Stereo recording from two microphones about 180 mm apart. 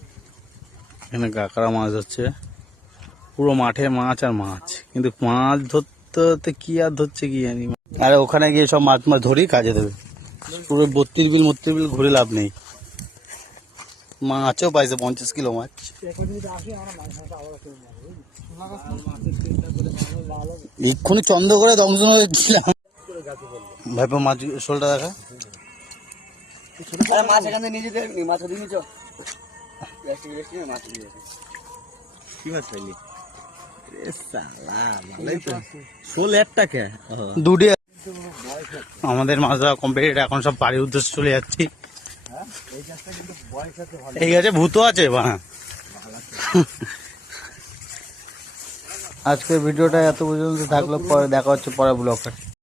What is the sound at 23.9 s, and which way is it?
Speech, 5° left (ahead or behind).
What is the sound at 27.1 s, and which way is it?
Speech, 40° right (ahead or behind).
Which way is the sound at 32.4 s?
60° right (ahead or behind).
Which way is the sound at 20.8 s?
20° right (ahead or behind).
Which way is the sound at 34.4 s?
65° right (ahead or behind).